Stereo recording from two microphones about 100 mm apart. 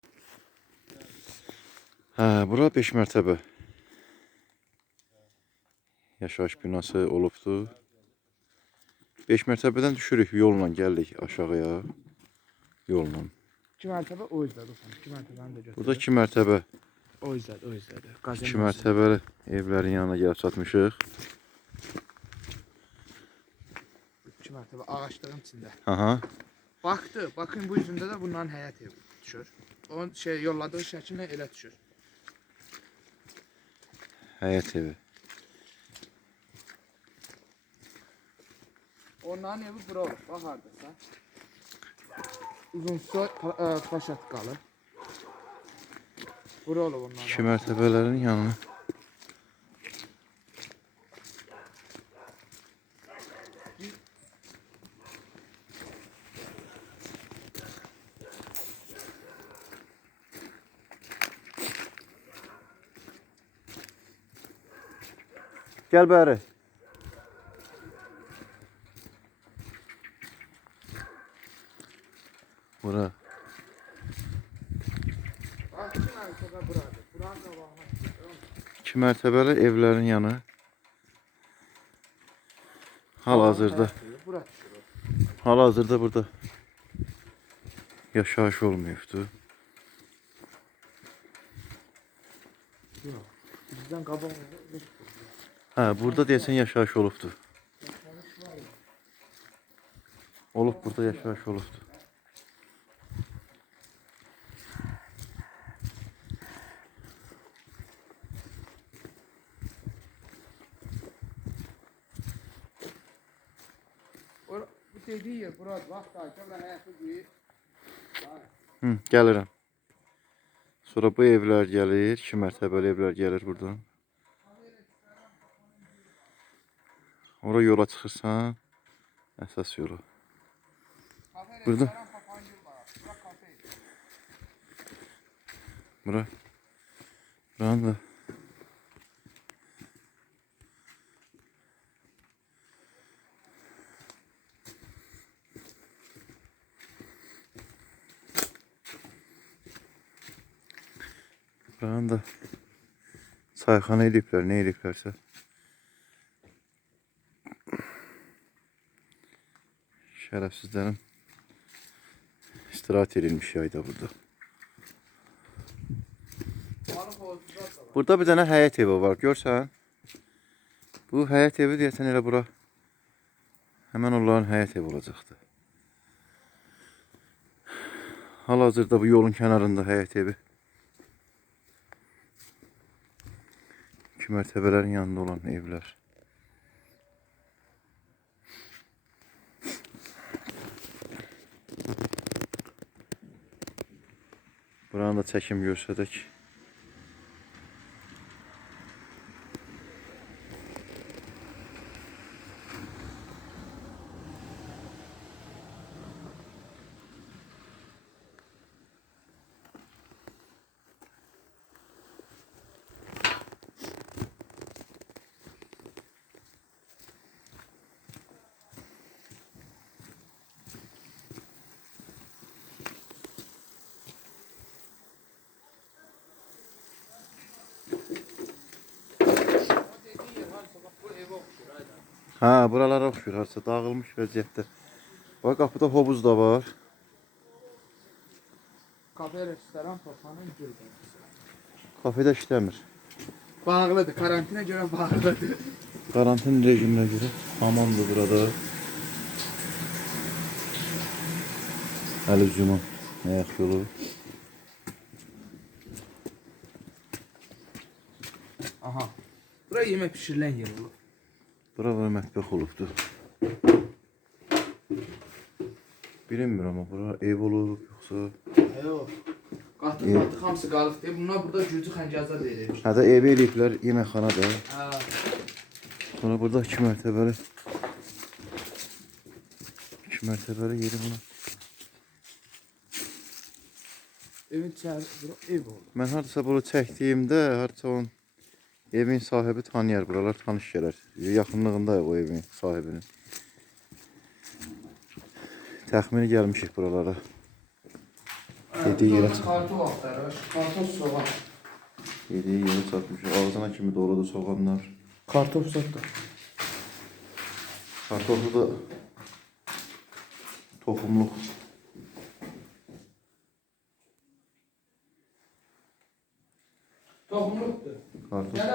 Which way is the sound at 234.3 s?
20° left (ahead or behind).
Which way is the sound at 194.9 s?
10° right (ahead or behind).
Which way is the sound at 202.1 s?
15° right (ahead or behind).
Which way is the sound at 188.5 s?
15° right (ahead or behind).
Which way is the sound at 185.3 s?
15° right (ahead or behind).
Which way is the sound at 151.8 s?
5° right (ahead or behind).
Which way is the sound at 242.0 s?
Centre (ahead or behind).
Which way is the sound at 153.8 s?
30° right (ahead or behind).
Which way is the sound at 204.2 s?
5° right (ahead or behind).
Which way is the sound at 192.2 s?
20° right (ahead or behind).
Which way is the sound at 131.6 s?
5° left (ahead or behind).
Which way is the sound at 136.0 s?
5° right (ahead or behind).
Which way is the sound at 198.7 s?
25° right (ahead or behind).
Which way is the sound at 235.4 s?
30° left (ahead or behind).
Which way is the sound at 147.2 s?
50° right (ahead or behind).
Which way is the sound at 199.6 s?
30° right (ahead or behind).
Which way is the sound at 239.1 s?
50° left (ahead or behind).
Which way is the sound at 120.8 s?
5° left (ahead or behind).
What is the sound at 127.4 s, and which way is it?
Speech, 5° left (ahead or behind).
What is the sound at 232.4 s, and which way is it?
Speech, 25° right (ahead or behind).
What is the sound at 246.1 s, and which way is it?
Speech, 70° right (ahead or behind).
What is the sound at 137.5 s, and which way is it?
Speech, 10° right (ahead or behind).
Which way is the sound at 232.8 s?
5° right (ahead or behind).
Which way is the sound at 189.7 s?
Centre (ahead or behind).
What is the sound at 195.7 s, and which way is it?
Speech, 10° right (ahead or behind).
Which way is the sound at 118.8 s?
5° left (ahead or behind).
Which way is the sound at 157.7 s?
5° right (ahead or behind).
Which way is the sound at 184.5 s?
30° right (ahead or behind).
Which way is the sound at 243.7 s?
20° right (ahead or behind).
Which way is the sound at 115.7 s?
30° left (ahead or behind).